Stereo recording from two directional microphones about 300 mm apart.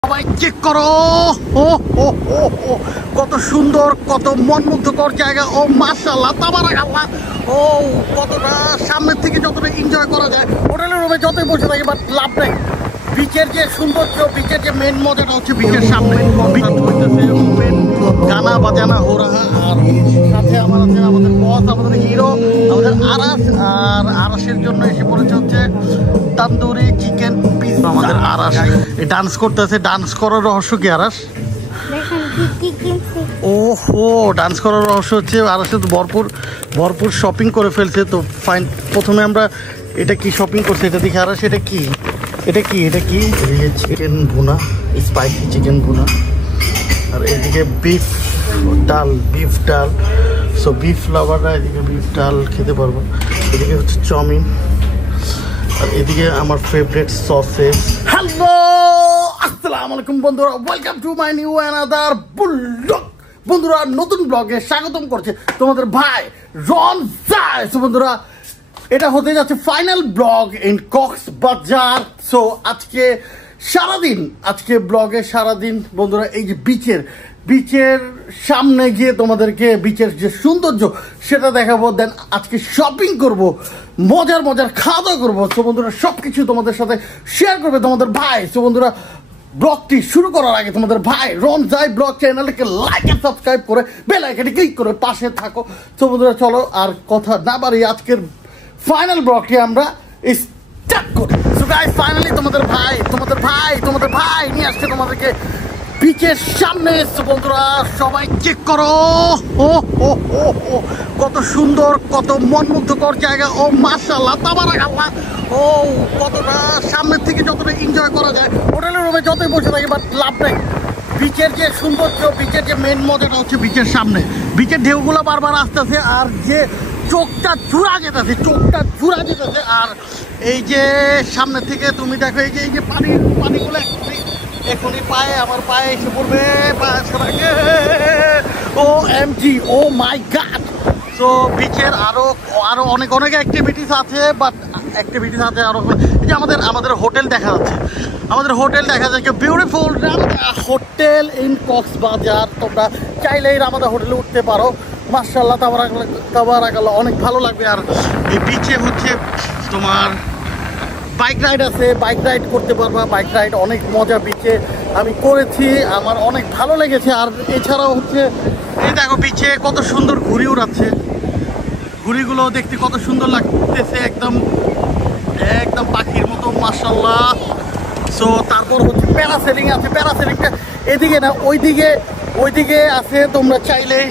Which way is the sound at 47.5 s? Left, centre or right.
Centre.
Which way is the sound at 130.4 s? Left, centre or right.
Centre.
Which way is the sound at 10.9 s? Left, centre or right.
Centre.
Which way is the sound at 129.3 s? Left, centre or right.
Centre.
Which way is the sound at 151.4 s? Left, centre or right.
Centre.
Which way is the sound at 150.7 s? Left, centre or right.
Centre.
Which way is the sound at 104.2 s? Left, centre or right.
Centre.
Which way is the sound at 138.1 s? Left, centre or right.
Centre.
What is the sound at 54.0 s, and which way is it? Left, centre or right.
Speech, centre.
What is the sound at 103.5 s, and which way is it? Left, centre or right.
A man's voice, centre.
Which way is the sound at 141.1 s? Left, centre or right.
Centre.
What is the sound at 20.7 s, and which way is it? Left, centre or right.
Speech, centre.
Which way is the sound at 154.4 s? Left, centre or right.
Centre.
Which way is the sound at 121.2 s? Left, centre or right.
Centre.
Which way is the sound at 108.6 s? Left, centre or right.
Centre.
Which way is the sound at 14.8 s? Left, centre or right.
Centre.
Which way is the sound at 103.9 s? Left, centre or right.
Centre.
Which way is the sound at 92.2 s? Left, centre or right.
Centre.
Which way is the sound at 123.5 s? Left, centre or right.
Centre.